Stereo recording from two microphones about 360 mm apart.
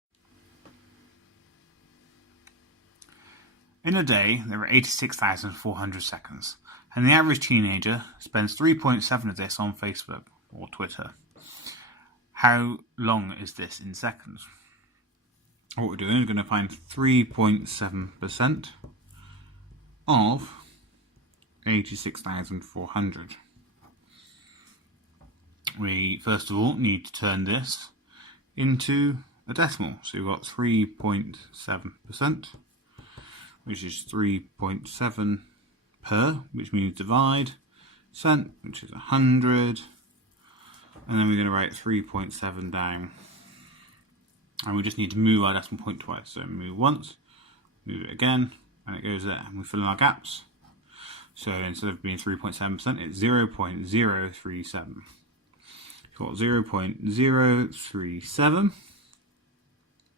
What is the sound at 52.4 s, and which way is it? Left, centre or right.
Speech, centre.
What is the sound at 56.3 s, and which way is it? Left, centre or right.
Speech, centre.